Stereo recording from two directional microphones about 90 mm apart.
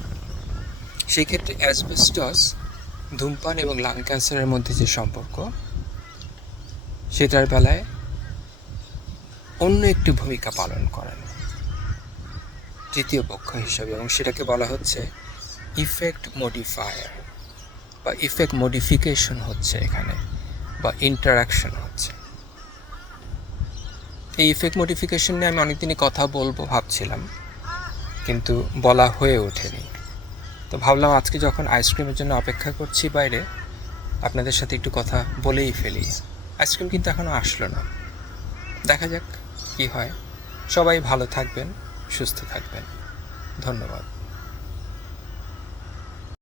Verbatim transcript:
সেই ক্ষেত্রে অ্যাসবেস্টস, ধূমপান এবং লাং ক্যান্সারের মধ্যে যে সম্পর্ক, সেটার বেলায় অন্য একটি ভূমিকা পালন করেন তৃতীয় পক্ষ হিসাবে, এবং সেটাকে বলা হচ্ছে ইফেক্ট মডিফায়ার বা ইফেক্ট মডিফিকেশন হচ্ছে এখানে, বা ইন্টারাকশন হচ্ছে। এই ইফেক্ট মডিফিকেশন নিয়ে আমি অনেকদিনই কথা বলবো ভাবছিলাম, কিন্তু বলা হয়ে ওঠেনি। তো ভাবলাম আজকে যখন আইসক্রিমের জন্য অপেক্ষা করছি বাইরে, আপনাদের সাথে একটু কথা বলেই ফেলি। আইসক্রিম কিন্তু এখনও আসলো না, দেখা যাক কি হয়। সবাই ভালো থাকবেন, সুস্থ থাকবেন। ধন্যবাদ।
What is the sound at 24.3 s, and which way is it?
Speech, 40° left (ahead or behind).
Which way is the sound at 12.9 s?
35° left (ahead or behind).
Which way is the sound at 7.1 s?
35° left (ahead or behind).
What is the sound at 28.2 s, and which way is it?
Speech, 40° left (ahead or behind).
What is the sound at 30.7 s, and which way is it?
Speech, 45° left (ahead or behind).